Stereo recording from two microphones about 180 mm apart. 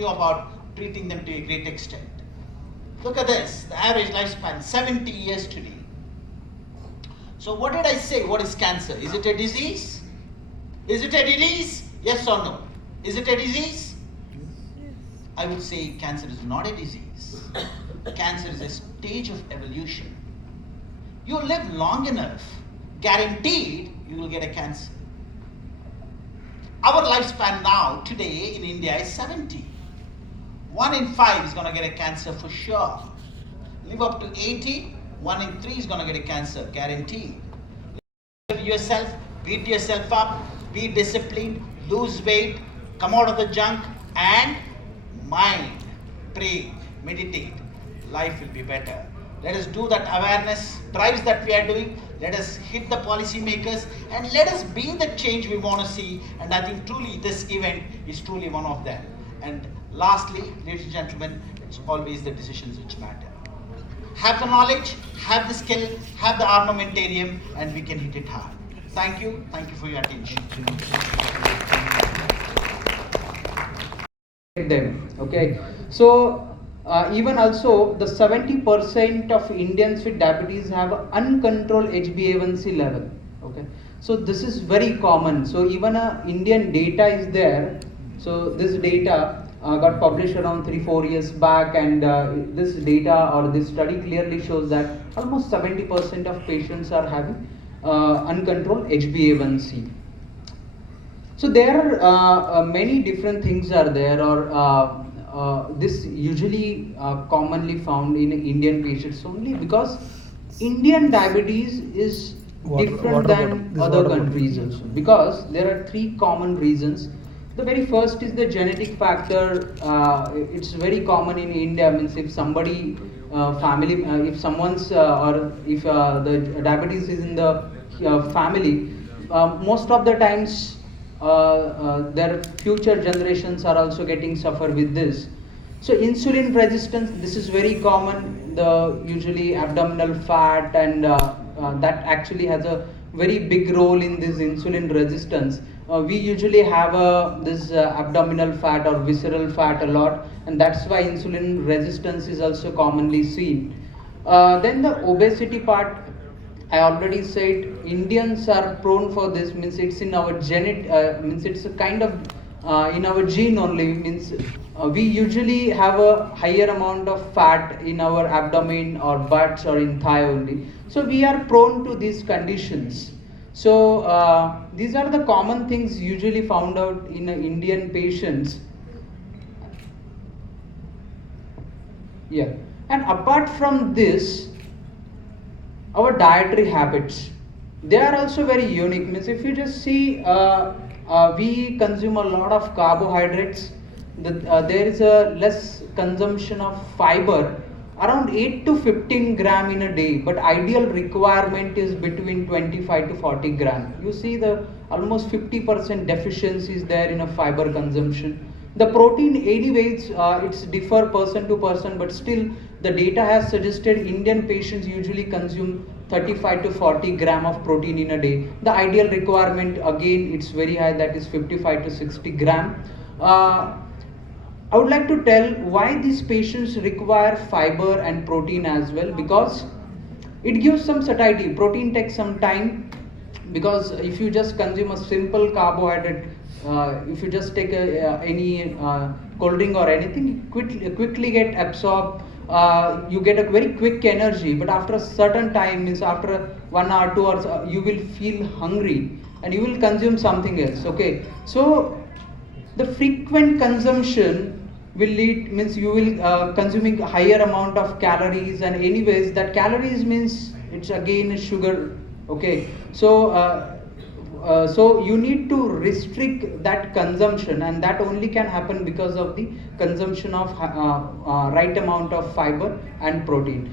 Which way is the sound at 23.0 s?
25° left (ahead or behind).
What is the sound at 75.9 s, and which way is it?
A man's voice, 25° left (ahead or behind).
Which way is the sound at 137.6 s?
30° left (ahead or behind).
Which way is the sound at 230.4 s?
30° left (ahead or behind).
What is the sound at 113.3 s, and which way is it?
A man's voice, 25° left (ahead or behind).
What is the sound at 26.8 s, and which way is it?
A man's voice, 25° left (ahead or behind).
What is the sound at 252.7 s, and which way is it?
A man's voice, 30° left (ahead or behind).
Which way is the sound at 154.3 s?
30° left (ahead or behind).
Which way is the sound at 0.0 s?
25° left (ahead or behind).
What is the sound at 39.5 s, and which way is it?
A man's voice, 30° left (ahead or behind).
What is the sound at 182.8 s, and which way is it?
A man's voice, 30° left (ahead or behind).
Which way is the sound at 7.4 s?
25° left (ahead or behind).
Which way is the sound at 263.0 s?
30° left (ahead or behind).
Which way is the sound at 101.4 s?
25° left (ahead or behind).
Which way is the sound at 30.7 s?
25° left (ahead or behind).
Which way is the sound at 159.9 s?
30° left (ahead or behind).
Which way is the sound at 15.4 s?
25° left (ahead or behind).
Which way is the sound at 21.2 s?
25° left (ahead or behind).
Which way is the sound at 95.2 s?
25° left (ahead or behind).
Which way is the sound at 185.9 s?
30° left (ahead or behind).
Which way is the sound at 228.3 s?
30° left (ahead or behind).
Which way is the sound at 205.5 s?
30° left (ahead or behind).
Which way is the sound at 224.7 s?
30° left (ahead or behind).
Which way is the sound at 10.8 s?
25° left (ahead or behind).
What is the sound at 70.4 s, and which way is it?
Speech, 40° right (ahead or behind).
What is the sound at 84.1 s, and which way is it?
A man's voice, 30° left (ahead or behind).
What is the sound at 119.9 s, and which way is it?
Speech, 30° left (ahead or behind).